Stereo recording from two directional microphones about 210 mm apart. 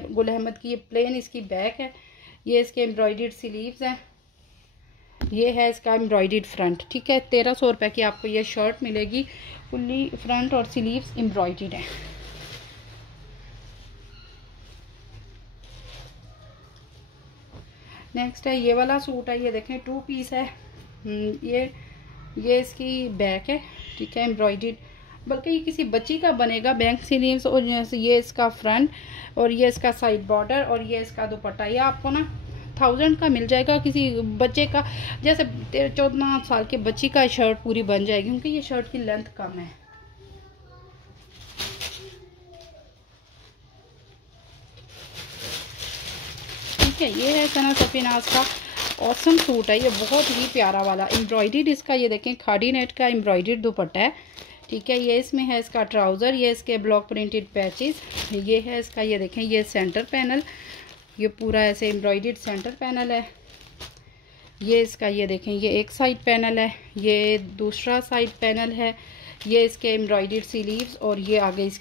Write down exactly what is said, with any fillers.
गुल अहमद की। ये प्लेन इसकी बैक है, ये इसके एम्ब्रॉयडर्ड स्लीव्स हैं, ये है इसका एम्ब्रॉयडर्ड फ्रंट। ठीक है, तेरह सौ रुपये की आपको ये शर्ट मिलेगी, फुल्ली फ्रंट और स्लीव्स एम्ब्रॉयडर्ड है। नेक्स्ट है ये वाला सूट है, ये देखें टू पीस है, ये ये इसकी बैक है। ठीक है, एम्ब्रॉयडर्ड, बल्कि ये किसी बच्ची का बनेगा बैंक स्लीव्स, और ये इसका फ्रंट और ये इसका साइड बॉर्डर और ये इसका दुपट्टा। ये आपको ना थाउजेंड का मिल जाएगा, किसी बच्चे का जैसे तेरह चौदह साल के बच्ची का शर्ट पूरी बन जाएगी, क्योंकि ये शर्ट की लेंथ कम है। ठीक है, ये है सना सफीनाज का ऑसम सूट है, ये बहुत ही प्यारा वाला एम्ब्रॉयडर्ड इसका, ये देखें खाड़ी नेट का एम्ब्रॉयडर्ड दुपट्टा है। ठीक है, ये इसमें है इसका ट्राउज़र, ये इसके ब्लॉक प्रिंटेड पैचेस, ये है इसका, ये देखें ये सेंटर पैनल, ये पूरा ऐसे एम्ब्रॉयडर्ड सेंटर पैनल है। ये इसका, ये देखें ये एक साइड पैनल है, ये दूसरा साइड पैनल है, ये इसके एम्ब्रॉयडर्ड स्लीव्स और ये आगे इसकी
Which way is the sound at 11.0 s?
25° left (ahead or behind).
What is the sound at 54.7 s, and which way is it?
A woman's voice, 40° left (ahead or behind).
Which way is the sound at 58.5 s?
40° left (ahead or behind).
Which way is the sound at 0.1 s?
40° left (ahead or behind).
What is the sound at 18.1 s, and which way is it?
A woman's voice, 45° left (ahead or behind).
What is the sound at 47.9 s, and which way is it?
Speech, 45° left (ahead or behind).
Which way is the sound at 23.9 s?
45° left (ahead or behind).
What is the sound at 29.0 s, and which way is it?
A woman's voice, 35° left (ahead or behind).